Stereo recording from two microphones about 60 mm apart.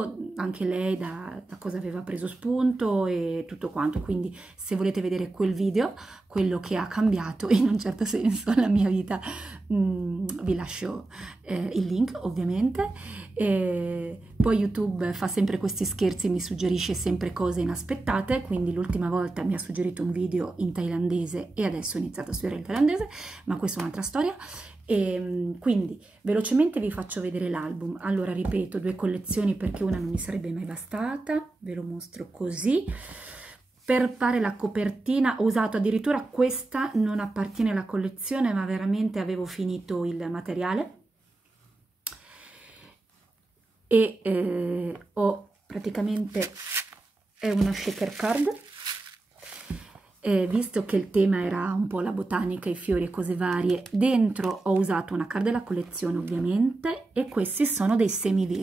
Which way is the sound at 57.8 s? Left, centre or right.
Right.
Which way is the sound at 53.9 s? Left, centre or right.
Centre.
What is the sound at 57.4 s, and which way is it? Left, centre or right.
Speech, right.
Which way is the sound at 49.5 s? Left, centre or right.
Centre.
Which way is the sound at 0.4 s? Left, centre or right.
Centre.